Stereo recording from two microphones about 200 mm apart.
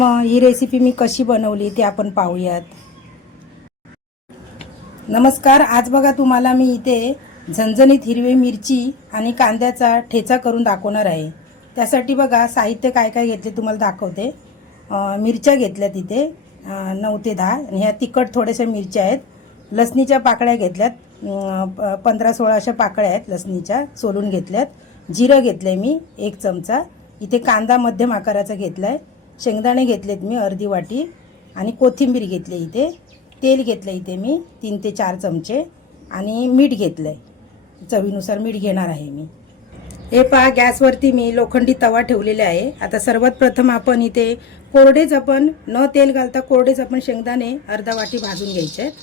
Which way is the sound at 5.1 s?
40° left (ahead or behind).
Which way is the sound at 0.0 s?
35° left (ahead or behind).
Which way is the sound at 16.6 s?
35° left (ahead or behind).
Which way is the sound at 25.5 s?
35° left (ahead or behind).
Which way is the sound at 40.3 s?
55° left (ahead or behind).